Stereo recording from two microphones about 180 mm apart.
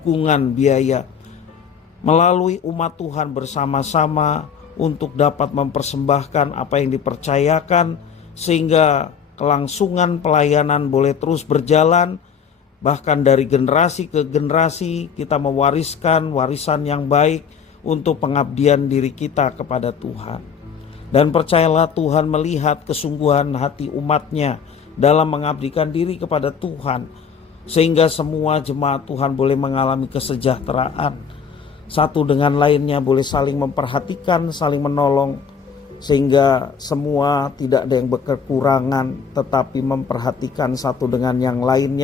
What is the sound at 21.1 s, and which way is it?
A man's voice, 30° left (ahead or behind).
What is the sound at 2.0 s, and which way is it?
A man's voice, 40° left (ahead or behind).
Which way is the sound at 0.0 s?
35° left (ahead or behind).